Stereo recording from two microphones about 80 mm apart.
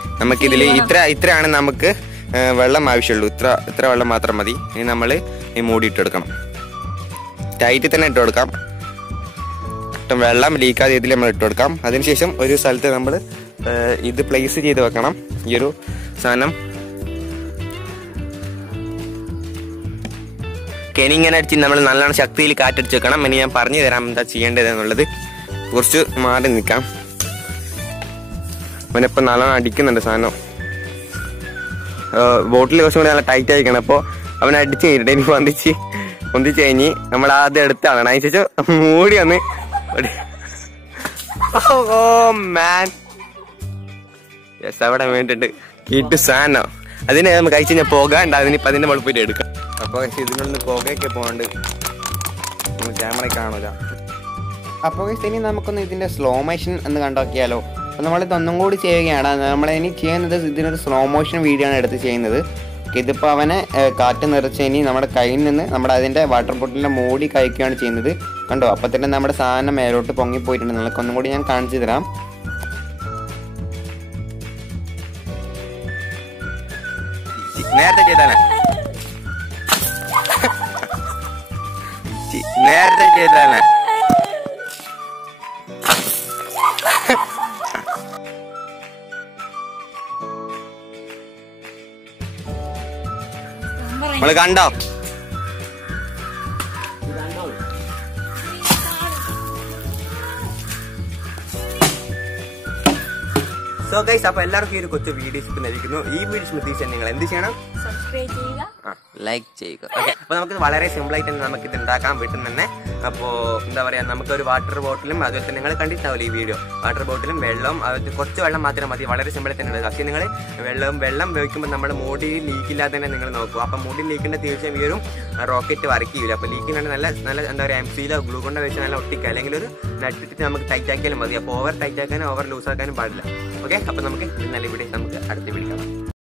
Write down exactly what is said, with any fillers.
നമുക്ക് ഇതിൽ ഇത്ര ഇത്രയാണ് നമുക്ക് വെള്ളം ആവശ്യമുള്ളൂ. ഇത്ര ഇത്ര വെള്ളം മാത്രം മതി. ഇനി നമ്മൾ ഈ മൂടി ഇട്ടെടുക്കണം. ടൈറ്റ് തന്നെ ഇട്ട് കൊടുക്കാം. ഒട്ടും വെള്ളം ലീക്കാതെ ഇതിൽ നമ്മൾ ഇട്ട് കൊടുക്കാം. അതിനുശേഷം ഒരു സ്ഥലത്ത് നമ്മൾ ഇത് പ്ലേസ് ചെയ്ത് വെക്കണം. ഈ ഒരു സാധനം കെനി ഇങ്ങനെ അടിച്ച് നമ്മൾ നല്ലോണം ശക്തിയിൽ കാറ്റടിച്ച് വെക്കണം. ഇനി ഞാൻ പറഞ്ഞു തരാം എന്താ ചെയ്യേണ്ടത് എന്നുള്ളത്. കുറച്ച് മാറി നിൽക്കാം. അവനിപ്പോൾ നല്ലോണം അടിക്കുന്നുണ്ട് സാധനം. ബോട്ടിൽ കുറച്ചും കൂടി നല്ല ടൈറ്റ് ആയിരിക്കണം. അപ്പോൾ അവൻ അടിച്ച് കഴിഞ്ഞിട്ട് ഇനി പൊന്തിച്ച് പൊന്തിച്ച് കഴിഞ്ഞ് നമ്മൾ ആദ്യം എടുത്താണ്. അതിനുശേഷം മൂടി വന്ന് ഓ മാൻ യെസ് അവിടെ വേണ്ടിട്ട് കിട്ടു സാധനം. അതിന് നമുക്ക് കഴിച്ച് കഴിഞ്ഞാൽ പോകാണ്ട്. അതിനിപ്പോൾ അതിൻ്റെ മുകളിൽ പോയിട്ട് എടുക്കാം. അപ്പോൾ ഇതിനുള്ളിൽ പുകയൊക്കെ പോകണ്ട് നമ്മൾ ക്യാമറ കാണൂല. അപ്പോൾ ഇനി നമുക്കൊന്ന് ഇതിൻ്റെ സ്ലോ മോഷൻ എന്ന് കണ്ടോക്കിയാലോ. അപ്പോൾ നമ്മളിത് ഒന്നും കൂടി ചെയ്യുകയാണ്. നമ്മളിനി ചെയ്യുന്നത് ഇതിനൊരു സ്ലോ മോഷൻ വീഡിയോ ആണ് എടുത്ത് ചെയ്യുന്നത്. ഇതിപ്പോൾ അവനെ കാറ്റ് നിറച്ച് ഇനി നമ്മുടെ കയ്യിൽ നിന്ന് നമ്മുടെ അതിൻ്റെ വാട്ടർ ബോട്ടിലിൻ്റെ മൂടി കഴിക്കുകയാണ് ചെയ്യുന്നത്. കണ്ടോ അപ്പോൾ തന്നെ നമ്മുടെ സാധനം മേലോട്ട് പൊങ്ങിപ്പോയിട്ടുണ്ട്. നിങ്ങൾക്കൊന്നും കൂടി ഞാൻ കാണിച്ചു തരാം. നേരത്തെ ചെയ്താലേ നേരത്തെ ചെയ്താലേ നമ്മള് കണ്ടോ സോ ഗൈസ്, അപ്പോൾ എല്ലാവർക്കും ഈ ഒരു കൊച്ചു വീഡിയോ ഇഷ്ടപ്പെട്ടിരിക്കുന്നു. ഈ വീഡിയോ ഇഷ്ടപ്പെട്ടാൽ നിങ്ങൾ എന്ത് ചെയ്യണം? സബ്സ്ക്രൈബ് ചെയ്യുക, ലൈക്ക് ചെയ്യുക. ഓക്കെ, അപ്പോൾ നമുക്ക് വളരെ സിമ്പിൾ ആയിട്ട് നമുക്ക് ഇത് ഉണ്ടാക്കാൻ പറ്റും തന്നെ. അപ്പോൾ എന്താ പറയുക, നമുക്കൊരു വാട്ടർ ബോട്ടിലും അതുപോലെ തന്നെ നിങ്ങൾ കണ്ടിട്ടാവില്ല ഈ വീഡിയോ, വാട്ടർ ബോട്ടിലും വെള്ളം അതുപോലെ കുറച്ച് വെള്ളം മാത്രം മതി. വളരെ സിമ്പിൾ തന്നെ ഉണ്ട്. പക്ഷേ നിങ്ങൾ വെള്ളം വെള്ളം ഉപയോഗിക്കുമ്പോൾ നമ്മുടെ മൂടി ലീക്കില്ലാതെ തന്നെ നിങ്ങൾ നോക്കുക. അപ്പോൾ മൂടി ലീക്കിൻ്റെ തീർച്ചയായും ഈ ഒരു റോക്കറ്റ് വർക്ക് ചെയ്യില്ല. അപ്പോൾ ലീക്കിനാണ് നല്ല നല്ല എന്താ പറയുക എം സിയിലോ ഗ്ലൂ കൊണ്ടോ വെച്ച് നല്ല ഒട്ടിക്കുക, അല്ലെങ്കിൽ ഒരു നട്ടിട്ട് നമുക്ക് ടൈറ്റ് ആക്കിയാലും മതി. അപ്പോൾ ഓവർ ടൈറ്റ് ആക്കാനും ഓവർ ലൂസ് ആക്കാനും പാടില്ല. ഓക്കെ, അപ്പോൾ നമുക്ക് നല്ല വീഡിയോ നമുക്ക് അടുത്ത വീഡിയോ കാണാം.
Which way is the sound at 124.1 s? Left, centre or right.
Right.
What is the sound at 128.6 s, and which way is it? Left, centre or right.
Speech, right.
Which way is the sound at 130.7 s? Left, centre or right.
Right.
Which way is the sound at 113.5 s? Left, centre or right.
Right.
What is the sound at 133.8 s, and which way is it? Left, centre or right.
Music, centre.